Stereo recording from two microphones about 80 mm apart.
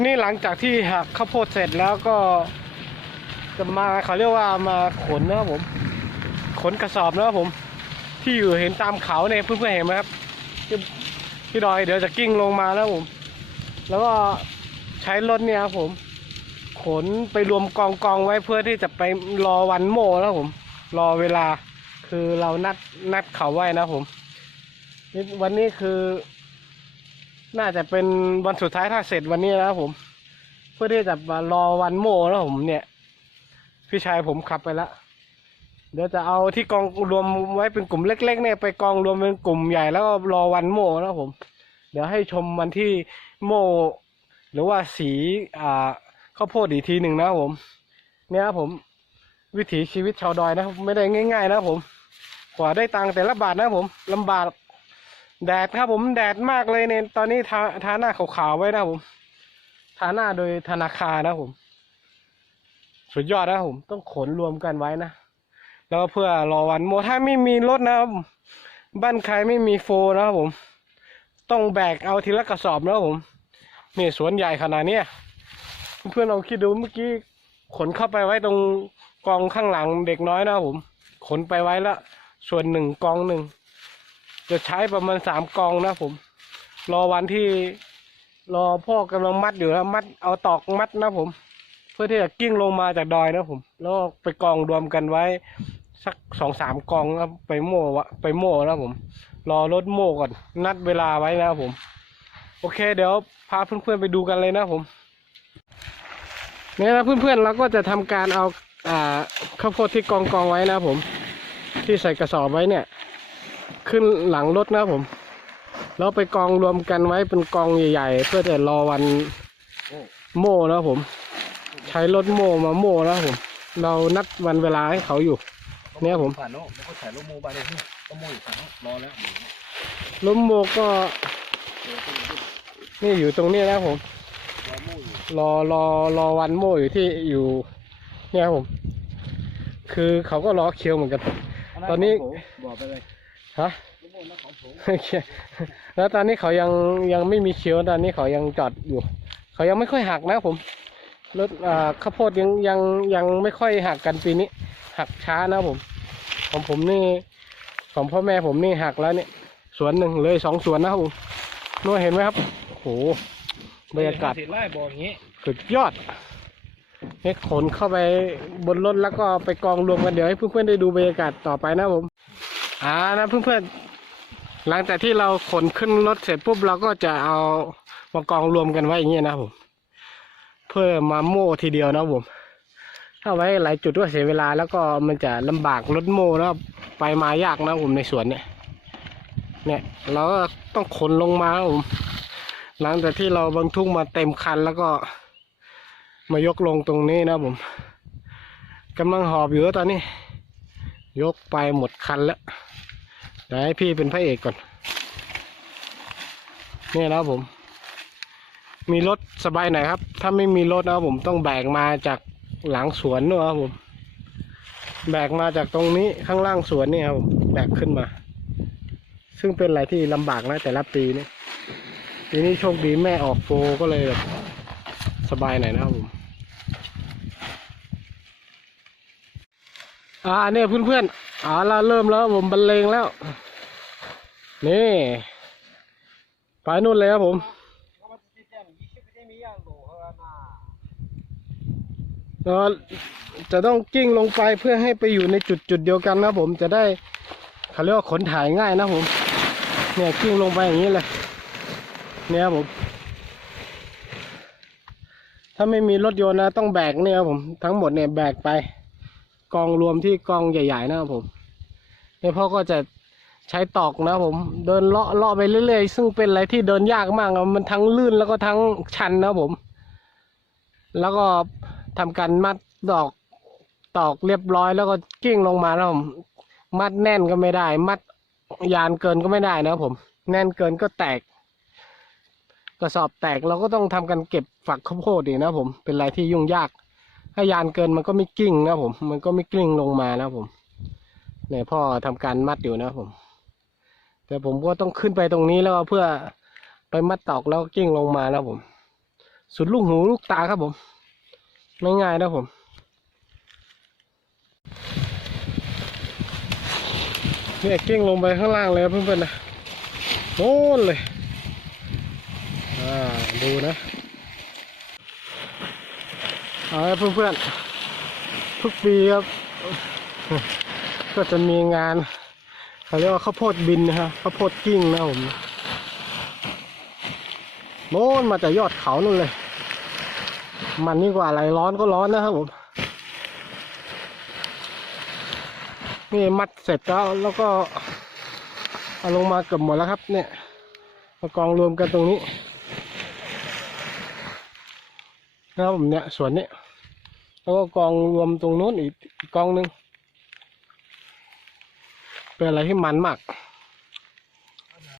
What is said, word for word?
นี่หลังจากที่หักข้าวโพดเสร็จแล้วก็จะมาเขาเรียกว่ามาขนนะครับผมขนกระสอบนะครับผมที่อยู่เห็นตามเขาเนี่ยเพื่อนๆเห็นไหมครับพี่ดอยเดี๋ยวจะกิ้งลงมาแล้วผมแล้วก็ใช้รถเนี่ยครับผมขนไปรวมกองกองไว้เพื่อที่จะไปรอวันโม่แล้วผมรอเวลาคือเรานัดนัดเขาไว้นะผมวันนี้คือน่าจะเป็นวันสุดท้ายถ้าเสร็จวันนี้นะครับผมเพื่อที่จะมารอวันโม่แล้วผมเนี่ยพี่ชายผมขับไปแล้วเดี๋ยวจะเอาที่กองรวมไว้เป็นกลุ่มเล็กๆเนี่ยไปกองรวมเป็นกลุ่มใหญ่แล้วก็รอวันโม่นะครับผมเดี๋ยวให้ชมวันที่โม่หรือว่าสีอ่าข้าวโพดอีกทีหนึ่งนะครับผมเนี่ยครับผมวิถีชีวิตชาวดอยนะครับไม่ได้ง่ายๆนะครับผมกว่าได้ตังค์แต่ละบาทนะครับผมลำบากแดดครับผมแดดมากเลยเนี่ยตอนนี้ทาทาหน้าขาวๆไว้นะครับผมทาหน้าโดยธนาคารนะครับผมสุดยอดนะครับผมต้องขนรวมกันไว้นะแล้วเพื่อรอวันโม่ถ้าไม่มีรถนะครับบ้านใครไม่มีโฟนะครับผมต้องแบกเอาทีละกระสอบนะครับผมนี่สวนใหญ่ขนาดนี้เพื่อนลองคิดดูเมื่อกี้ขนเข้าไปไว้ตรงกองข้างหลังเด็กน้อยนะครับผมขนไปไว้ละส่วนหนึ่งกองหนึ่งจะใช้ประมาณสามกองนะผมรอวันที่รอพ่อกำลังมัดอยู่นะมัดเอาตอกมัดนะผมเพื่อที่จะกิ้งลงมาจากดอยนะผมแล้วไปกองรวมกันไว้สักสองสามกองนะไปโม่วะไปโม่นะผมรอรถโม่ก่อนนัดเวลาไว้นะผมโอเคเดี๋ยวพาเพื่อนๆไปดูกันเลยนะผมเนี่ยนะเพื่อนๆเราก็จะทำการเอาอ่าข้าวโพดที่กองกองไว้นะผมที่ใส่กระสอบไว้เนี่ยขึ้นหลังรถนะผมแล้วไปกองรวมกันไว้เป็นกองใหญ่ๆเพื่อจะรอวันโม่นะผมใช้รถโม่มาโม่นะผมเรานัดวันเวลาให้เขาอยู่เนี่ยผมผ่านโน่แล้วก็ถ่ายรถโม่ไปเลยที่รถโม่อยู่ฝั่งรอแล้วรถโม่ก็นี่อยู่ตรงนี้นะผมรอรอรอวันโม่อยู่ที่อยู่เนี่ยผมคือเขาก็ล้อเคี้ยวเหมือนกันตอนนี้บอกไปเลยฮะแล้วตอนนี้เขายังยังไม่มีเคี้ยวตอนนี้เขายังจอดอยู่เขายังไม่ค่อยหักนะผมรถอ่าข้าวโพดยังยังยังไม่ค่อยหักกันปีนี้หักช้านะผมของผมนี่ของพ่อแม่ผมนี่หักแล้วเนี่ยสวนหนึ่งเลยสองสวนนะครับผมนู่นเห็นไหมครับโอ้โหบรรยากาศสุดยอดให้ขนเข้าไปบนรถแล้วก็ไปกองรวมกันเดี๋ยวให้เพื่อนๆได้ดูบรรยากาศต่อไปนะผมอ่านะเพื่อนๆหลังจากที่เราขนขึ้นรถเสร็จปุ๊บเราก็จะเอามากองรวมกันไว้อย่างนี้นะผม เพื่อมาโม่ทีเดียวนะผมถ้าไว้หลายจุดก็เสียเวลาแล้วก็มันจะลำบากรถโม่แล้วไปมายากนะผมในสวนเนี่ยเนี่ยเราก็ต้องขนลงมาผมหลังจากที่เราบรรทุกมาเต็มคันแล้วก็มายกลงตรงนี้นะผมกำลังหอบอยู่ตอนนี้ยกไปหมดคันแล้วเดี๋ยวให้พี่เป็นพระเอกก่อนนี่นะผมมีรถสบายหน่อยครับถ้าไม่มีรถนะผมต้องแบกมาจากหลังสวนนู่นครับผมแบกมาจากตรงนี้ข้างล่างสวนนี่ครับผมแบกขึ้นมาซึ่งเป็นอะไรที่ลำบากนะแต่ละปีนี่ปีนี้โชคดีแม่ออกโฟก็เลยแบบสบายหน่อยนะครับผมอ่าเนี่ยเพื่อนๆอ่าเราเริ่มแล้วผมบรรเลงแล้วนี่ไปนู่นเลยครับผมเราจะต้องกิ้งลงไปเพื่อให้ไปอยู่ในจุดจุดเดียวกันนะผมจะได้เขาเรียกว่าขนถ่ายง่ายนะผมเนี่ยกิ้งลงไปอย่างนี้เลยเนี่ยครับผมถ้าไม่มีรถยนต์นะต้องแบกเนี่ยครับผมทั้งหมดเนี่ยแบกไปกองรวมที่กองใหญ่ๆนะครับผมเนี่ยพ่อก็จะใช้ตอกนะผมเดินเลาะเลาะไปเรื่อยๆซึ่งเป็นอะไรที่เดินยากมากมันทั้งลื่นแล้วก็ทั้งชันนะผมแล้วก็ทำการมัดตอกตอกเรียบร้อยแล้วก็กิ้งลงมานะผมมัดแน่นก็ไม่ได้มัดยานเกินก็ไม่ได้นะผมแน่นเกินก็แตกกระสอบแตกเราก็ต้องทำการเก็บฝักข้าวโพดดีนะผมเป็นอะไรที่ยุ่งยากถ้ายานเกินมันก็ไม่กิ้งนะผมมันก็ไม่กิ้งลงมานะผมเนี่ยพ่อทำการมัดอยู่นะผมแต่ผมก็ต้องขึ้นไปตรงนี้แล้วเพื่อไปมัดตอกแล้วกิ้งลงมานะผมสุดลูกหูลูกตาครับผมไม่ง่ายนะผมเนี่ยกิ้งลงไปข้างล่างเลยเพื่อนๆนะโน่นเลยอ่าดูนะเอาเพื่อนๆทุกปีครับก็จะมีงานเขาเรียกว่าข้าวโพดบินนะครับข้าวโพดกิ้งนะผมโน่นมาจากยอดเขานู่นเลยมันนี่กว่าอะไรร้อนก็ร้อนนะครับผมนี่มัดเสร็จแล้วแล้วก็เอาลงมาเกือบหมดแล้วครับเนี่ยมากองรวมกันตรงนี้นะครับผมเนี่ยส่วนนี้แล้วก็กองรวมตรงโน้นอีกกองนึงเป็นอะไรที่มันมาก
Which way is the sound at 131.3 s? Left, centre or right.
Centre.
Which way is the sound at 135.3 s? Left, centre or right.
Centre.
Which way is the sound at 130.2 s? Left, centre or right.
Centre.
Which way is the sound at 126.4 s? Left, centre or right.
Centre.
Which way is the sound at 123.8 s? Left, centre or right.
Centre.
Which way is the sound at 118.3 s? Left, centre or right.
Centre.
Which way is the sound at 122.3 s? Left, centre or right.
Centre.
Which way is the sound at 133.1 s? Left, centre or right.
Centre.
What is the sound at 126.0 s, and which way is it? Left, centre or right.
Speech, centre.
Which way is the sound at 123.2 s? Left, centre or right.
Right.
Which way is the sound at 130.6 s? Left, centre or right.
Centre.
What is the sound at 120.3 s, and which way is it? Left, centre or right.
Speech, centre.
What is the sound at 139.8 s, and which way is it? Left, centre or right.
Speech, centre.